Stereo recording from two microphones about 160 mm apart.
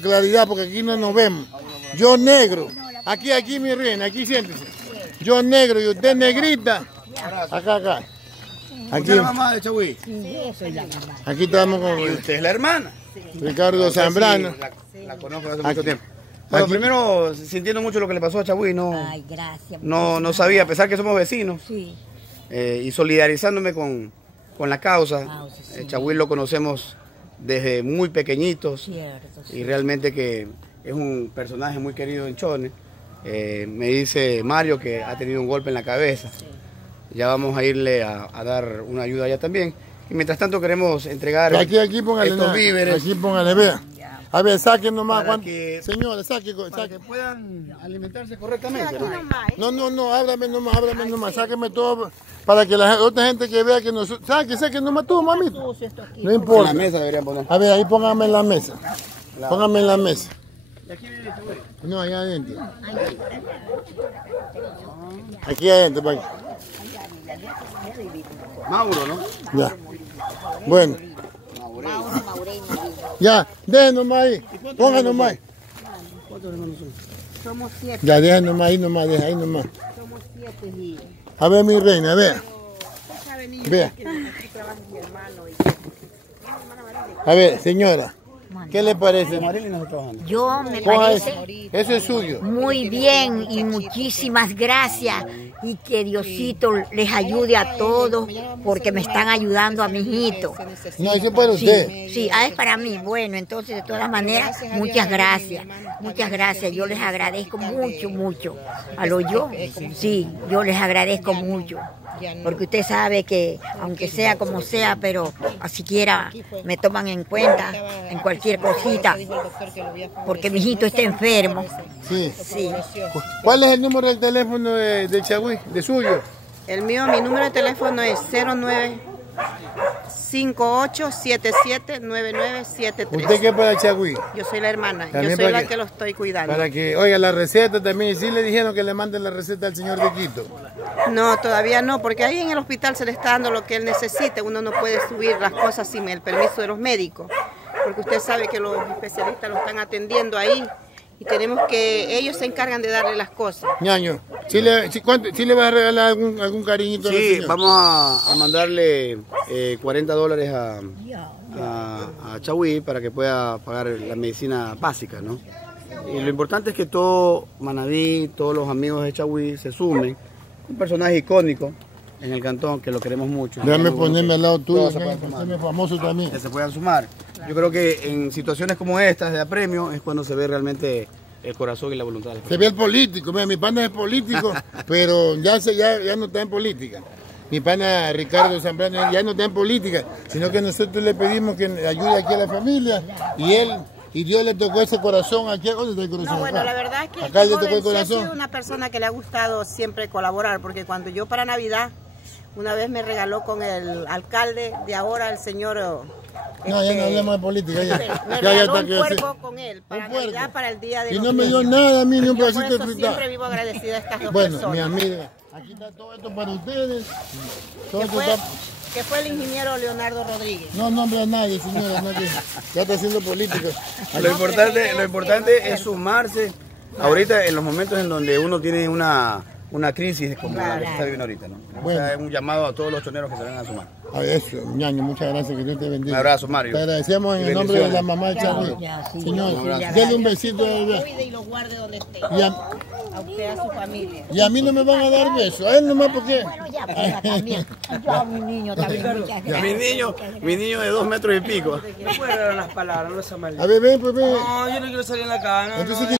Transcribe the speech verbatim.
Claridad, porque aquí no nos vemos. Yo negro. Aquí, aquí, mi reina, aquí siéntese. Yo negro y usted negrita. Acá, acá. Aquí. ¿Usted es la mamá de Chagüí? Sí, yo soy la mamá. Aquí estamos con... ¿Y usted es la hermana? Sí. Ricardo Zambrano. Sí, la, la conozco hace mucho tiempo. Bueno, aquí. Primero, sintiendo mucho lo que le pasó a Chagüí, no... Ay, gracias. No, no sabía, a pesar que somos vecinos. Sí. Eh, y solidarizándome con, con la causa. causa sí. eh, Chagüí lo conocemos desde muy pequeñitos. Cierto, sí. Y realmente que es un personaje muy querido en Chone. Eh, me dice Mario que ha tenido un golpe en la cabeza. Sí. Ya vamos a irle a, a dar una ayuda allá también. Y mientras tanto queremos entregar aquí, aquí, póngale, estos víveres. Aquí póngale, vea. A ver, saquen nomás. Que, señores, saquen. Para saque. que puedan alimentarse correctamente. ¿no? no, no, no, ábrame nomás, ábrame Ay, nomás. Sí. Sáquenme todo para que la otra gente que vea que nosotros... Saquen, saquen nomás todo, mamita. No importa. En la mesa deberían poner. A ver, ahí pónganme en la mesa. La... Pónganme en la mesa. ¿Y aquí viene este güey? No, allá adentro. Aquí adentro, para aquí. Mauro, ¿no? Ya. Bueno. Ya, dejen nomás ahí. Pongan nomás ahí. ¿Cuántos hermanos son? Somos siete. Ya, dejen nomás ahí, nomás, dejen ahí nomás. Somos siete niños. A ver, mi reina, vea. Vea. A ver, señora. ¿Qué le parece? Yo me parece... Eso es suyo. Muy bien y muchísimas gracias. Y que Diosito les ayude a todos porque me están ayudando a mi hijito. No, eso es para usted. Sí, sí, ah, es para mí. Bueno, entonces de todas maneras, muchas gracias. Muchas gracias. Yo les agradezco mucho, mucho. ¿A lo yo? Sí, yo les agradezco mucho. Porque usted sabe que, aunque sea como sea, pero siquiera me toman en cuenta en cualquier cosita, porque mi hijito está enfermo. Sí. Sí. ¿Cuál es el número del teléfono de, de Chagüí, de suyo? El mío, mi número de teléfono es cero nueve cinco ocho siete siete nueve nueve siete tres. ¿Usted qué es para Chagüí? Yo soy la hermana, yo soy la que, que lo estoy cuidando. Para que, oiga, la receta también, ¿sí le dijeron que le manden la receta al señor de Quito? No, todavía no, porque ahí en el hospital se le está dando lo que él necesite. Uno no puede subir las cosas sin el permiso de los médicos, porque usted sabe que los especialistas lo están atendiendo ahí y tenemos que, ellos se encargan de darle las cosas. Ñaño, ¿sí le, sí, ¿sí le va a regalar algún, algún cariñito? Sí, vamos a, a mandarle eh, cuarenta dólares a, a, a Chagüí para que pueda pagar la medicina básica, ¿no? Y lo importante es que todo Manabí, todos los amigos de Chagüí se sumen. Un personaje icónico en el cantón que lo queremos mucho. Déjame ponerme al lado tuyo, que famoso también. Que se puedan sumar. Yo creo que en situaciones como estas de apremio es cuando se ve realmente el corazón y la voluntad. Se ve el político, mira, mi pana es político, pero ya, se, ya, ya no está en política. Mi pana Ricardo Zambrano ya no está en política, sino que nosotros le pedimos que ayude aquí a la familia y él... Y Dios le tocó ese corazón aquí. ¿Dónde está el corazón? No, bueno, acá. La verdad es que acá le tocó el corazón. He sido una persona que le ha gustado siempre colaborar, porque cuando yo para Navidad, una vez me regaló con el alcalde de ahora, el señor... No, este, ya no hablemos de política. Ya, me ya, regaló ya está un puerco con él, para Navidad, para el día de... Y no me dio nada a mí, ni un pedacito de fruta. Siempre vivo agradecida a estas dos bueno, personas. Bueno, mi amiga, aquí está todo esto para ustedes. Todo esto está... que fue el ingeniero Leonardo Rodríguez. No nombre a nadie, señora, no, que ya está haciendo política. Lo importante, lo importante es sumarse ahorita en los momentos en donde uno tiene una, una crisis como la que está viviendo ahorita, ¿no? Bueno. O sea, es un llamado a todos los choneros que se vengan a sumar. A eso, Ñaño, muchas gracias, que Dios te bendiga. Un abrazo, Mario. Te agradecemos en el nombre de la mamá de Chagüí. Señor, denle un besito. Cuide y lo guarde donde esté. Y a, a usted, a su familia. Y a mí no me van a dar besos, a él nomás porque... Bueno, ya, pero también. Yo a mi niño también. Mi niño, mi niño de dos metros y pico. No puedo dar las palabras, no se mal. A ver, ven, pues ven. No, yo no quiero salir en la cana. Entonces,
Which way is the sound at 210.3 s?
15° left (ahead or behind).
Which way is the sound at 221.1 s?
40° left (ahead or behind).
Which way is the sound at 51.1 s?
15° left (ahead or behind).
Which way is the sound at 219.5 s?
10° left (ahead or behind).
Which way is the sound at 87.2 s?
35° left (ahead or behind).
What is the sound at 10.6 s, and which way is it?
Speech, 70° right (ahead or behind).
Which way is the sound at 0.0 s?
20° left (ahead or behind).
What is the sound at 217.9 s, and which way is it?
Speech, 25° left (ahead or behind).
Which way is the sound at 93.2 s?
Centre (ahead or behind).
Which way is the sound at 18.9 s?
35° right (ahead or behind).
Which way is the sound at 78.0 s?
55° left (ahead or behind).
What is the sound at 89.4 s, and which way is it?
A man's voice, 55° left (ahead or behind).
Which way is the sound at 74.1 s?
55° left (ahead or behind).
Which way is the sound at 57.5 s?
25° left (ahead or behind).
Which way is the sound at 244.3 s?
40° left (ahead or behind).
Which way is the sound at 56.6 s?
40° left (ahead or behind).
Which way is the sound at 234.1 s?
15° left (ahead or behind).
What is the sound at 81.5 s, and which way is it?
A man's voice, 15° left (ahead or behind).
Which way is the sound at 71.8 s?
40° left (ahead or behind).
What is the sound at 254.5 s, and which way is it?
Speech, centre (ahead or behind).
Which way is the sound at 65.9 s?
20° left (ahead or behind).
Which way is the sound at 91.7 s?
10° left (ahead or behind).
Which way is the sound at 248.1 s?
10° left (ahead or behind).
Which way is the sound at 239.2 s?
40° left (ahead or behind).